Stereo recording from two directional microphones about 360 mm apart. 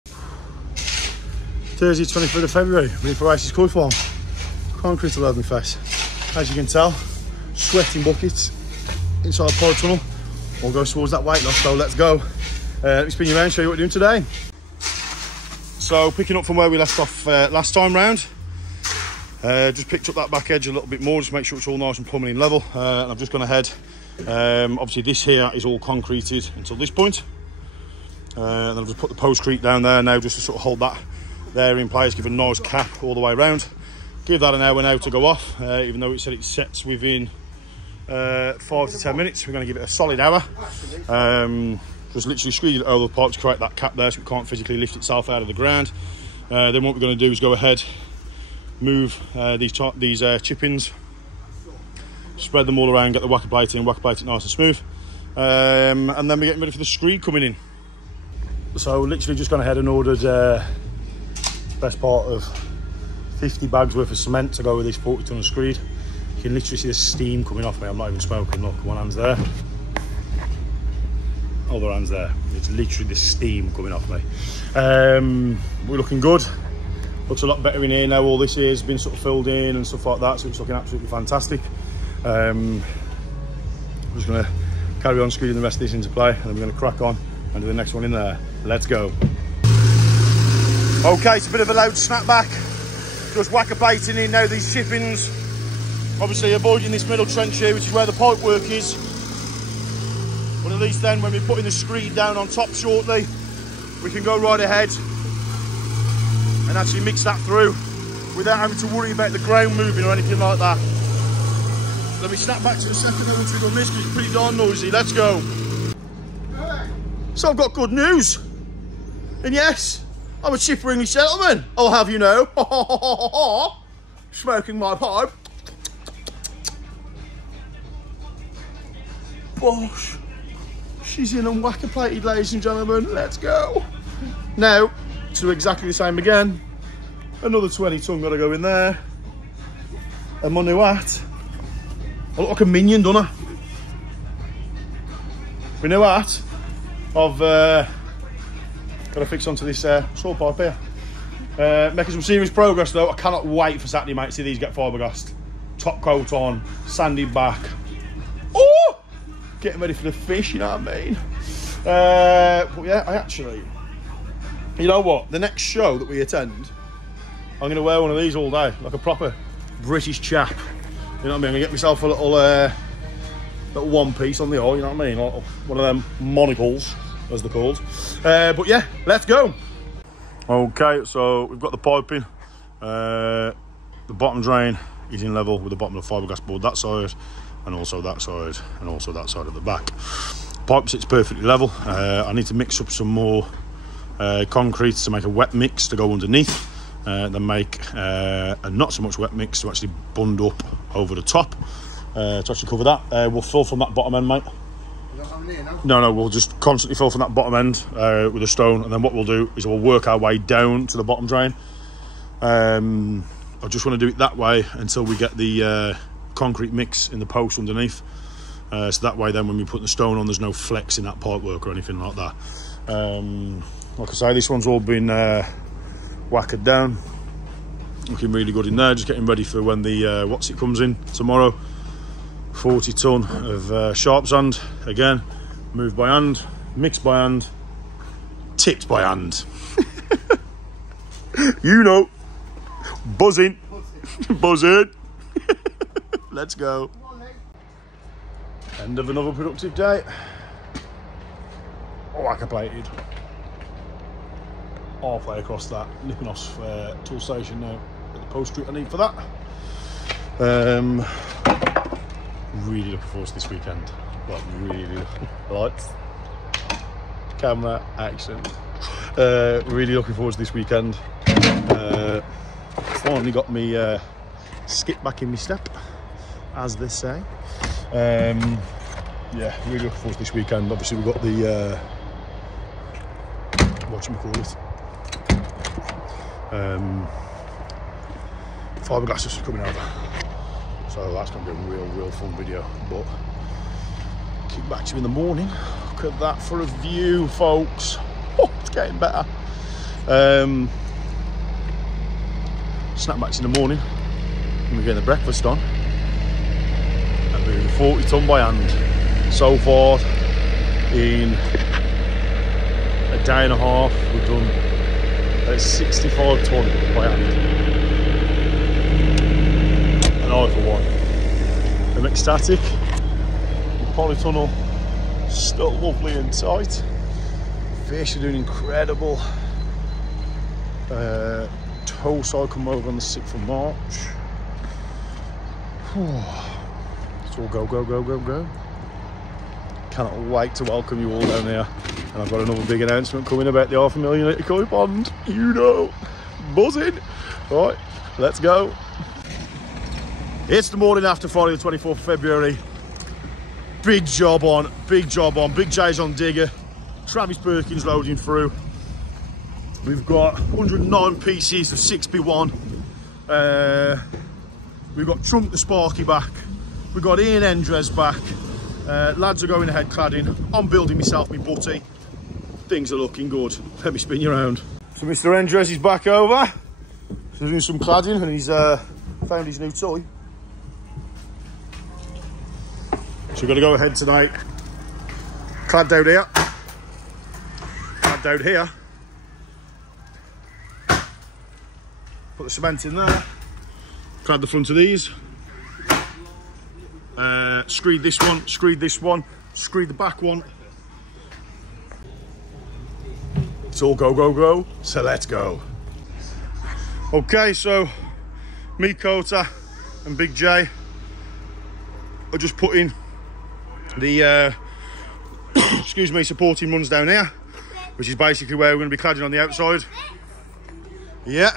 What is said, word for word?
Thursday, twenty-third of February, ready for Ice's Code Form. Concrete eleven Fest. As you can tell, sweating buckets inside the pod tunnel. We'll go towards that weight loss, so let's go. Uh, let me spin you around and show you what we're doing today. So, picking up from where we left off uh, last time round, uh, just picked up that back edge a little bit more, just to make sure it's all nice and plummeting level. Uh, and I've just gone ahead. Um, obviously, this here is all concreted until this point. Uh, and then I've just put the postcrete down there now, just to sort of hold that there in place, give a nice cap all the way around. Give that an hour now to go off, uh, even though it said it sets within uh, five to ten minutes. We're going to give it a solid hour. Um, just literally squeeze it over the pipe to create that cap there so it can't physically lift itself out of the ground. Uh, then what we're going to do is go ahead, move uh, these, these uh, chip-ins, spread them all around, get the whacker plate in, whacker plate it nice and smooth. Um, and then we're getting ready for the screed coming in. So literally just gone ahead and ordered uh, best part of fifty bags worth of cement to go with this forty ton of screed. You can literally see the steam coming off me. I'm not even smoking. Look, one hand's there, other hand's there. It's literally the steam coming off me. Um, we're looking good. Looks a lot better in here now. All this here has been sort of filled in and stuff like that, so it's looking absolutely fantastic. Um, I'm just going to carry on screeding the rest of this into play, and then we're going to crack on and do the next one in there. Let's go. Okay, it's a bit of a loud snapback. Just whacker plating in now these chip-ins. Obviously avoiding this middle trench here, which is where the pipe work is. But at least then when we're putting the screed down on top shortly, we can go right ahead and actually mix that through without having to worry about the ground moving or anything like that. Let me snap back to the second now once we've done this, because it's pretty darn noisy. Let's go. So I've got good news. And yes, I'm a chipper English gentleman, I'll have you know. Smoking my pipe. Bosh. She's in and whacker plated, ladies and gentlemen. Let's go. Now, to do exactly the same again. Another twenty ton got to go in there. And my new hat. I look like a minion, don't I? My new hat. I've uh, got to fix onto this uh, saw pipe here. Uh, making some serious progress though. I cannot wait for Saturday, mate, to see these get fiberglassed. Top coat on, sanded back. Oh! Getting ready for the fish, you know what I mean? Uh, but yeah, I actually, you know what? The next show that we attend, I'm going to wear one of these all day, like a proper British chap. You know what I mean? I'm going to get myself a little, uh, little one piece on the eye, you know what I mean? Like one of them monocles, as they're called. Uh, but yeah, let's go. Okay, so we've got the piping. Uh, the bottom drain is in level with the bottom of the fiberglass board that side, and also that side, and also that side at the back. Pipe sits perfectly level. Uh, I need to mix up some more uh, concrete to make a wet mix to go underneath. Uh, then make uh, a not so much wet mix to actually bund up over the top uh, to actually cover that. Uh, we'll fill from that bottom end, mate. No, no, we'll just constantly fill from that bottom end uh, with a stone, and then what we'll do is we'll work our way down to the bottom drain. Um, I just want to do it that way until we get the uh, concrete mix in the post underneath. Uh, so that way then when we put the stone on, there's no flex in that pipe work or anything like that. Um, like I say, this one's all been uh, whackered down. Looking really good in there, just getting ready for when the uh, what's it comes in tomorrow. forty ton of uh, sharp sand, again, moved by hand, mixed by hand, tipped by hand. You know, buzzing, buzzing. Let's go. End of another productive day. Whacker plated. Halfway across that, nipping off uh, tool station now at the post street I need for that. Um, really looking forward to this weekend. Well, really lights, camera, action. Uh, really looking forward to this weekend. Uh, finally got me uh, skip back in my step, as they say. Um, yeah, really looking forward to this weekend. Obviously, we've got the uh, whatchamacallit. Um, fiberglass is coming out, so that's going to be a real, real fun video. But keep back to you in the morning. Look at that for a view, folks. Oh, it's getting better. Um, snap back to you in the morning. We're getting the breakfast on. And moving forty ton by hand. So far, in a day and a half, we've done uh, sixty-five ton by hand. And I, for one, am ecstatic. The polytunnel still lovely and tight. Fish are doing incredible. Uh, tow side come over on the sixth of March. It's all go, go, go, go, go. Cannot wait to welcome you all down here. And I've got another big announcement coming about the half a million litre koi pond. You know, buzzing. Right, let's go. It's the morning after Friday the twenty-fourth of February. Big job on, big job on. Big J's on digger. Travis Perkins loading through. We've got one hundred and nine pieces of six B one. Uh, we've got Trunk the Sparky back. We've got Ian Endres back. Uh, lads are going ahead cladding. I'm building myself my butty. Things are looking good. Let me spin you around. So Mister Endres is back over. He's doing some cladding and he's uh, found his new toy. So we're going to go ahead tonight. Clad down here. Clad down here. Put the cement in there. Clad the front of these. Uh, screed this one, screed this one, screed the back one. It's all go, go, go. So let's go. Okay, so me, Kota and Big J are just putting the uh, excuse me, supporting runs down here, which is basically where we're going to be cladding on the outside. Yeah.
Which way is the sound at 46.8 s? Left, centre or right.
Centre.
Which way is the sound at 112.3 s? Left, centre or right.
Centre.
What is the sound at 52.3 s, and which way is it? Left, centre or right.
Speech, centre.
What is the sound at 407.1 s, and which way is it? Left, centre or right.
Speech, centre.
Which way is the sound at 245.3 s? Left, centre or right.
Centre.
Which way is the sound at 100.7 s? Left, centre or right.
Centre.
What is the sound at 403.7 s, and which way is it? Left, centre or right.
Speech, centre.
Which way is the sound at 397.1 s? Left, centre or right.
Centre.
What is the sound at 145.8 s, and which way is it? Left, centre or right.
A man's voice, centre.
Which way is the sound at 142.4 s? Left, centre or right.
Centre.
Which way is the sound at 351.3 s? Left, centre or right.
Centre.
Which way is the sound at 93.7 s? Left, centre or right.
Centre.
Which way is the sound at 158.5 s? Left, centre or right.
Centre.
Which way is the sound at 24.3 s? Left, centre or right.
Centre.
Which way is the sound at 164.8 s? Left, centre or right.
Centre.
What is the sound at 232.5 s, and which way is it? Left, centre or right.
Speech, centre.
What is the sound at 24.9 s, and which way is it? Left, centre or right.
Speech, centre.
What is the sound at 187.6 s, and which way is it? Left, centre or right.
Speech, centre.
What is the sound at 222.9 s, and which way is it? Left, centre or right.
Speech, centre.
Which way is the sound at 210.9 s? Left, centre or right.
Centre.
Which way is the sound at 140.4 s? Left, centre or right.
Centre.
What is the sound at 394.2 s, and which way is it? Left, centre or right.
Speech, centre.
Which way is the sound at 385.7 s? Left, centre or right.
Centre.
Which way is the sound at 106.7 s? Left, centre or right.
Centre.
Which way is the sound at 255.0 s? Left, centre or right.
Centre.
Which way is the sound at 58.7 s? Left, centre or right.
Centre.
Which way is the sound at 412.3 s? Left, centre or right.
Centre.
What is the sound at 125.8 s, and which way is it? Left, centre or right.
Tick-tock, centre.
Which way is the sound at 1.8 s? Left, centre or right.
Centre.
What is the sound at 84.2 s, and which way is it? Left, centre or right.
Speech, centre.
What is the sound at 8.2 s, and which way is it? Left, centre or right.
Speech, centre.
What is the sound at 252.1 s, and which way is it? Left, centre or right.
Speech, centre.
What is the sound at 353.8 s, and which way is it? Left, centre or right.
Speech, centre.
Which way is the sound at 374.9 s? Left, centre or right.
Centre.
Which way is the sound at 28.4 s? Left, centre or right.
Centre.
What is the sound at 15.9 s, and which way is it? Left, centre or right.
Speech, centre.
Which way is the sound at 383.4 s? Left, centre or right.
Centre.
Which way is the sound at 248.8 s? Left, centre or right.
Centre.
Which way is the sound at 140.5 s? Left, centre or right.
Centre.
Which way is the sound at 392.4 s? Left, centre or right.
Centre.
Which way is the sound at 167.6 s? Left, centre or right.
Centre.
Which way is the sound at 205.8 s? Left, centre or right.
Centre.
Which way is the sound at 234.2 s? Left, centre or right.
Centre.